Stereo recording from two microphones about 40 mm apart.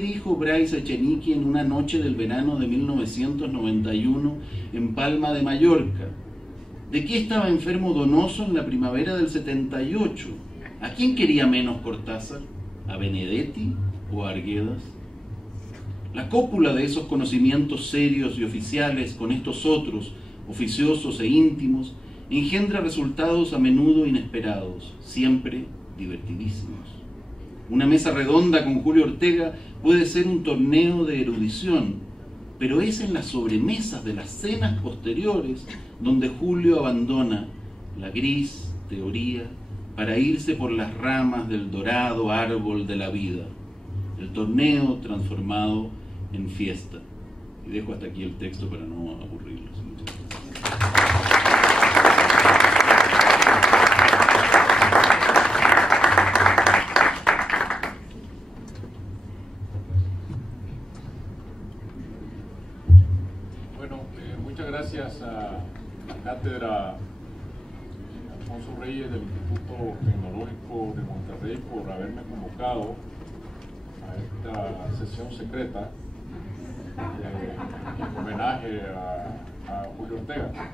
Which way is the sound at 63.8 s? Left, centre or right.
Centre.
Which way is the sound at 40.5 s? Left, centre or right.
Centre.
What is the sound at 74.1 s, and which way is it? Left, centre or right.
A man's voice, centre.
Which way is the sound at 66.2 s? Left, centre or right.
Centre.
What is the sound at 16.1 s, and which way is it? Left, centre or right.
A man's voice, centre.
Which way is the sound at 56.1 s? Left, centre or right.
Centre.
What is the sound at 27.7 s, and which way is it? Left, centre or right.
A man's voice, centre.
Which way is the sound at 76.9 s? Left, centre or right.
Centre.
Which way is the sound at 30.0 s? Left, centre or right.
Left.